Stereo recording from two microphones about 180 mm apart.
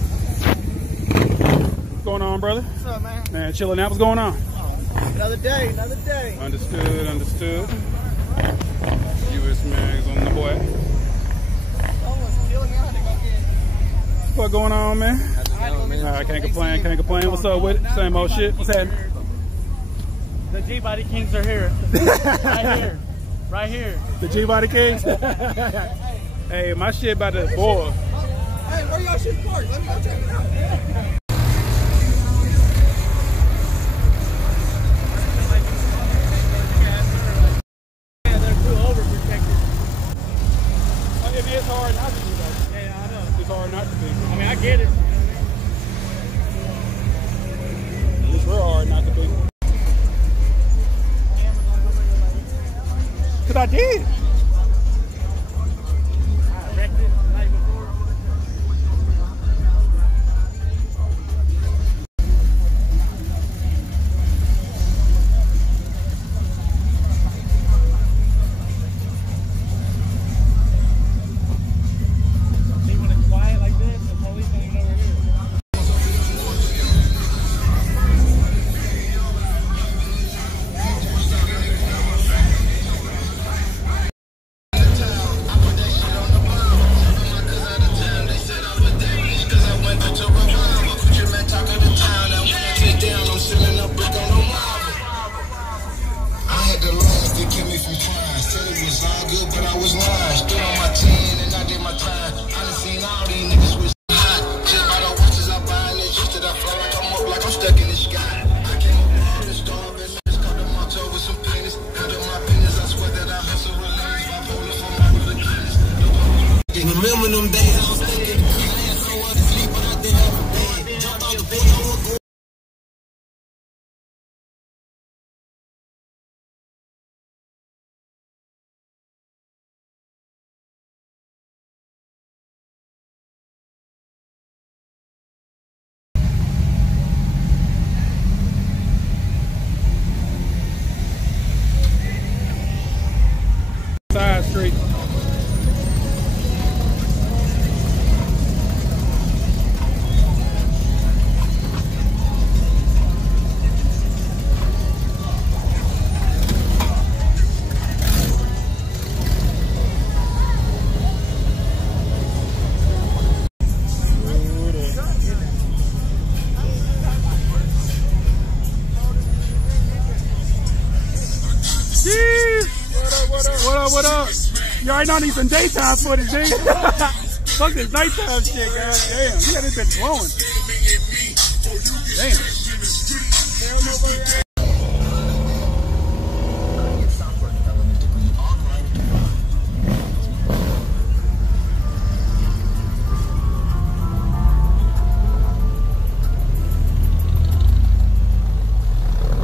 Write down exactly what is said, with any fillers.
What's going on, brother? What's up, man? Man, chilling out. What's going on? Oh, another day, another day. Understood, understood. U S Mags on the way. Someone's killing out. What's going on, man? All right, can't complain, can't complain. What's up with it? Same old shit. What's happening? The G-Body Kings are here. Right here. Right here. The G-Body Kings? Hey, my shit about to boil. Hey, where y'all shit parked? Let me go check it out. Yeah, they're too overprotected. I mean, it's hard not to do that. Yeah, I know. It's hard not to be. I mean, I get it. It's real hard not to be. Cause I did. I wrecked it the night before. See when it's quiet like this, the police don't even know we're here. Remember them days I was stuck in the class, I wasn't sleep, but I didn't have a bed. Jumped out the bed, I was going. Side street. What up, what up? You already know I need some daytime footage, nigga. Fuck this nighttime shit, guys. Damn, you got this bitch blowing. Damn.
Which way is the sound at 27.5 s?
5° left (ahead or behind).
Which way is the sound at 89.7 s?
Centre (ahead or behind).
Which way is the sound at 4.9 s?
50° right (ahead or behind).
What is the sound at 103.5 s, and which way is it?
Music, 10° left (ahead or behind).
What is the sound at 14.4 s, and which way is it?
Speech, 20° right (ahead or behind).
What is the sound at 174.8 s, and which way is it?
Music, 15° right (ahead or behind).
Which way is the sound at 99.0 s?
40° left (ahead or behind).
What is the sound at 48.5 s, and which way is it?
Vehicle, 30° right (ahead or behind).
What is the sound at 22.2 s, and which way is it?
Speech, 20° right (ahead or behind).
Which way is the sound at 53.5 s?
Centre (ahead or behind).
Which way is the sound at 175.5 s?
20° right (ahead or behind).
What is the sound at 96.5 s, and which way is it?
Music, 25° left (ahead or behind).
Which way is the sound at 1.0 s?
65° left (ahead or behind).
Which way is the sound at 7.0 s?
Centre (ahead or behind).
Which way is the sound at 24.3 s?
20° right (ahead or behind).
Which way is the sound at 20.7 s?
10° left (ahead or behind).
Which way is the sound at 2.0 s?
15° right (ahead or behind).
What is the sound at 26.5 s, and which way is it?
Speech, 10° right (ahead or behind).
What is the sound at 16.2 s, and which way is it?
Speech, 10° right (ahead or behind).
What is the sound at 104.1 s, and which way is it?
Music, 20° left (ahead or behind).